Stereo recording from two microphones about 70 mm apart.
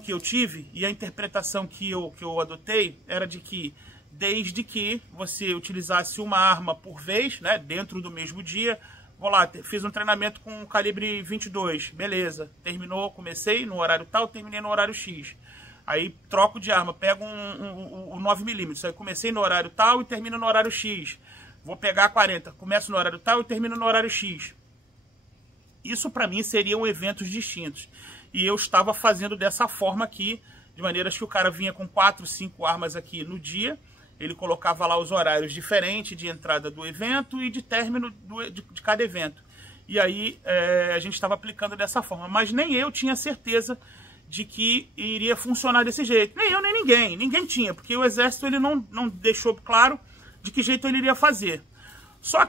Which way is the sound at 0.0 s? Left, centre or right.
Right.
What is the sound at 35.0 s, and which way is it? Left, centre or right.
Speech, right.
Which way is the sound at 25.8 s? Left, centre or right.
Right.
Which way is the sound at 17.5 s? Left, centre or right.
Right.